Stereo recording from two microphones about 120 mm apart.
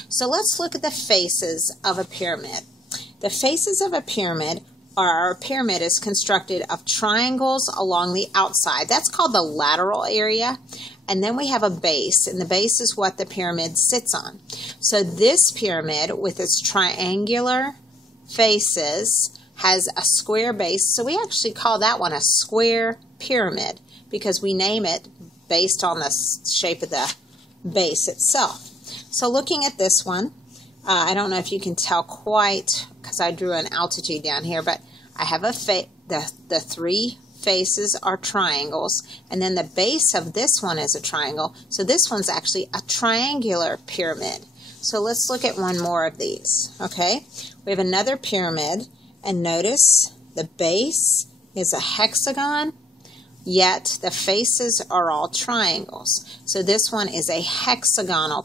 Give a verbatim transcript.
So let's look at the faces of a pyramid. The faces of a pyramid are, a pyramid is constructed of triangles along the outside. That's called the lateral area. And then we have a base, and the base is what the pyramid sits on. So this pyramid with its triangular faces has a square base. So we actually call that one a square pyramid because we name it based on the shape of the base itself. So looking at this one, uh, I don't know if you can tell quite because I drew an altitude down here, but I have a fa the, the three faces are triangles, and then the base of this one is a triangle. So this one's actually a triangular pyramid. So let's look at one more of these. Okay, we have another pyramid, and notice the base is a hexagon, yet the faces are all triangles. So this one is a hexagonal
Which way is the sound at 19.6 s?
45° left (ahead or behind).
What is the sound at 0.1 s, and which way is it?
A woman's voice, 40° left (ahead or behind).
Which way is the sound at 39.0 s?
45° left (ahead or behind).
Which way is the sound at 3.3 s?
55° left (ahead or behind).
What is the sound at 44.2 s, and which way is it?
A woman's voice, centre (ahead or behind).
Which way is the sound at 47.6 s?
40° left (ahead or behind).